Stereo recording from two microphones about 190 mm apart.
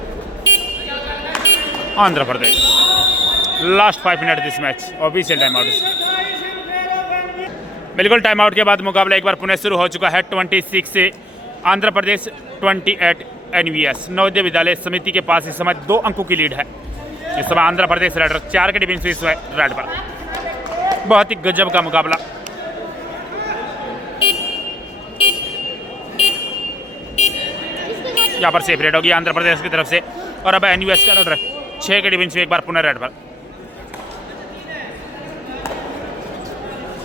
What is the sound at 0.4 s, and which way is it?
Vehicle, 70° left (ahead or behind).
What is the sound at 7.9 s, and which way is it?
A man's voice, centre (ahead or behind).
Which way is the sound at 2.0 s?
Centre (ahead or behind).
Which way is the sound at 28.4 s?
Centre (ahead or behind).